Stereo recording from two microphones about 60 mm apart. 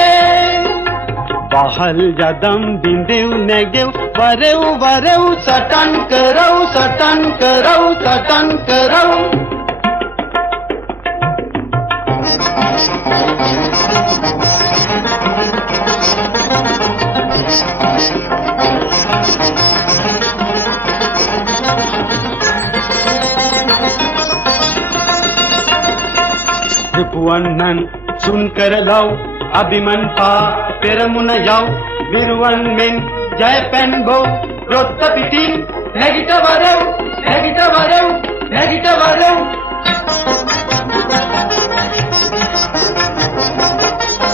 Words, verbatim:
बहल जदम बिंदेव Negev वरेव वरेव Sutton करव Sutton करव Sutton करव रिपुवन्नन सुनकर लाओ अभिमन पा पेरमुन याओ विरुवन मिन जय पेन बो रोत्त पिटी नेगिट वरेव नेगिट वरेव नेगिट वरेव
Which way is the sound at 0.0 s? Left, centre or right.
Left.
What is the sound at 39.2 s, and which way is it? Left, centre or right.
Music, left.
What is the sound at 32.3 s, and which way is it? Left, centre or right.
Music, left.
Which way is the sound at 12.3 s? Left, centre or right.
Left.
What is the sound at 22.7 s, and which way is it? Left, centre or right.
Music, left.